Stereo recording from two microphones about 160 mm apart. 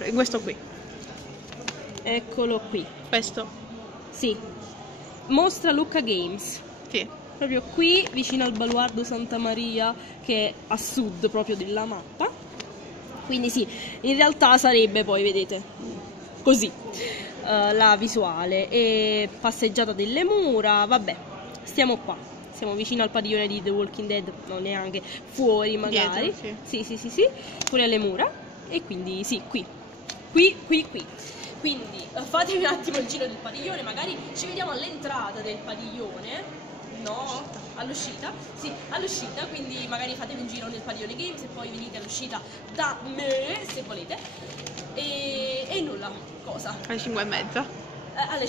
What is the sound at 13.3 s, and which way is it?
Speech, 55° left (ahead or behind).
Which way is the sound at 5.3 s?
60° left (ahead or behind).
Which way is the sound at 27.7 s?
65° left (ahead or behind).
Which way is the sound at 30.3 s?
60° left (ahead or behind).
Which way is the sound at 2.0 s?
60° left (ahead or behind).